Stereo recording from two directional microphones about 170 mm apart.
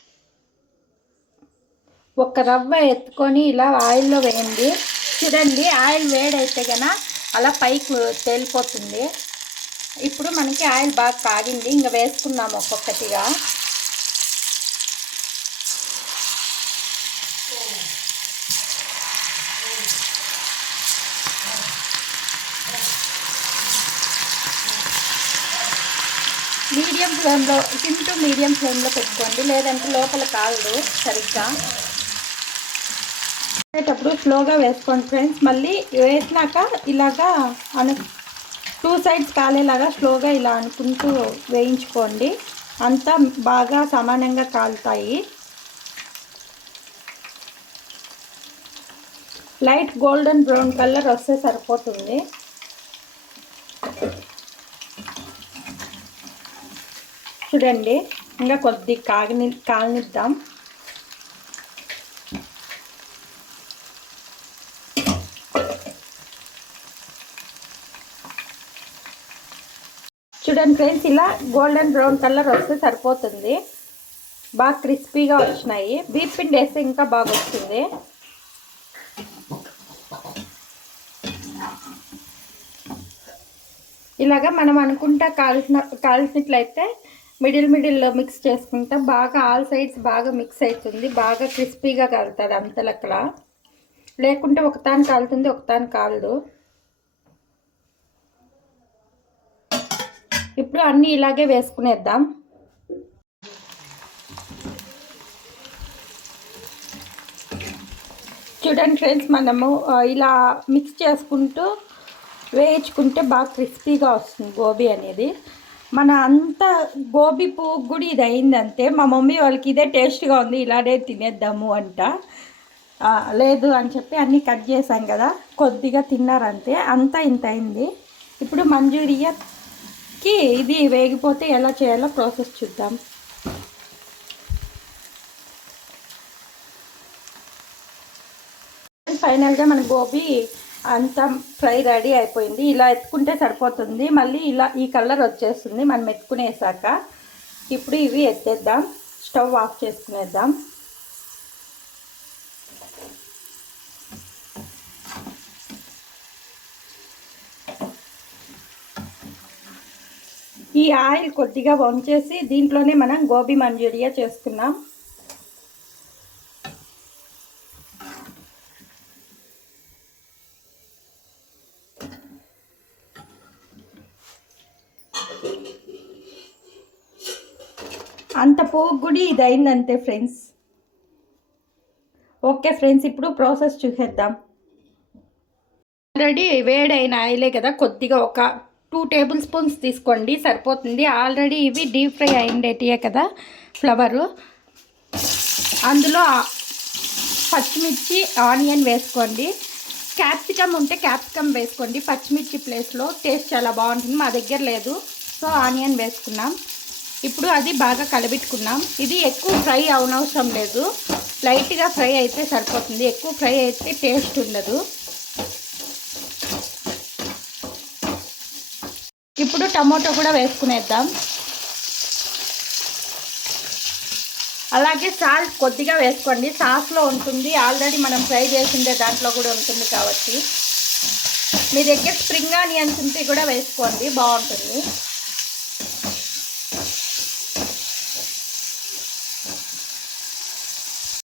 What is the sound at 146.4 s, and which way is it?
Speech, 35° left (ahead or behind).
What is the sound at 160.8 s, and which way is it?
Speech, 50° left (ahead or behind).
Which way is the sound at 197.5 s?
15° left (ahead or behind).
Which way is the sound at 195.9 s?
15° left (ahead or behind).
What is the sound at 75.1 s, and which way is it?
Speech, 30° left (ahead or behind).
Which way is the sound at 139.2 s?
25° left (ahead or behind).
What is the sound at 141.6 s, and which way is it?
Speech, 30° left (ahead or behind).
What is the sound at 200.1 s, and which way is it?
Stir, 20° left (ahead or behind).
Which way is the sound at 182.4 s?
35° left (ahead or behind).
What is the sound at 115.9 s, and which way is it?
A woman's voice, 30° left (ahead or behind).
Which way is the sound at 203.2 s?
15° left (ahead or behind).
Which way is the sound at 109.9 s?
30° left (ahead or behind).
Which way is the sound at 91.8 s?
55° left (ahead or behind).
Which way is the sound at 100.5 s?
40° left (ahead or behind).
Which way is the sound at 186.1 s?
10° left (ahead or behind).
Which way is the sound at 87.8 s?
50° left (ahead or behind).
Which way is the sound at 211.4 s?
15° left (ahead or behind).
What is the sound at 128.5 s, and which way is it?
Speech, 40° left (ahead or behind).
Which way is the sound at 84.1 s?
50° left (ahead or behind).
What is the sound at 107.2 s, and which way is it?
Water tap, 20° right (ahead or behind).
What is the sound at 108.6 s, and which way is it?
A woman's voice, 35° left (ahead or behind).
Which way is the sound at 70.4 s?
30° left (ahead or behind).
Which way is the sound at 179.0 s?
40° left (ahead or behind).